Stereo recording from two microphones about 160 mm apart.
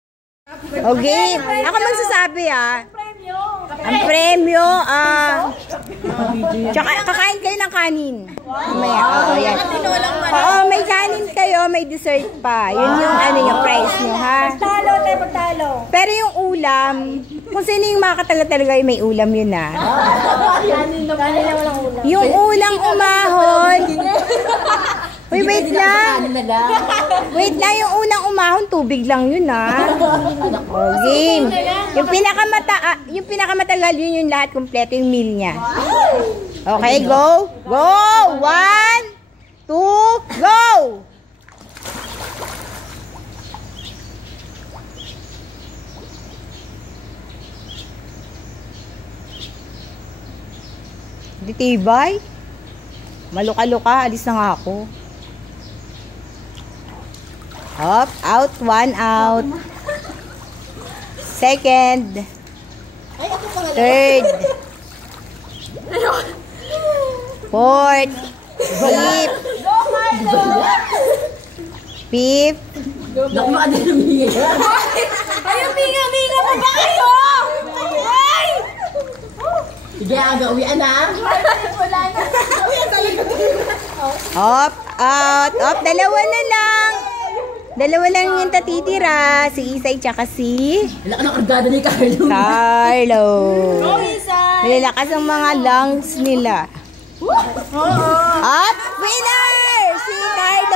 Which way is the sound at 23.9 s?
5° right (ahead or behind).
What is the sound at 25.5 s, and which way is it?
A woman's voice, 15° right (ahead or behind).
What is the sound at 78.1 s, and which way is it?
Children playing, centre (ahead or behind).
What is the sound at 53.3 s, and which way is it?
Speech, centre (ahead or behind).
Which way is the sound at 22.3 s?
10° left (ahead or behind).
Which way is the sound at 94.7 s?
5° left (ahead or behind).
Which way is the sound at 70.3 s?
10° right (ahead or behind).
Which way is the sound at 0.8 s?
10° left (ahead or behind).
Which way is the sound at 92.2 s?
5° right (ahead or behind).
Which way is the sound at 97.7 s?
10° left (ahead or behind).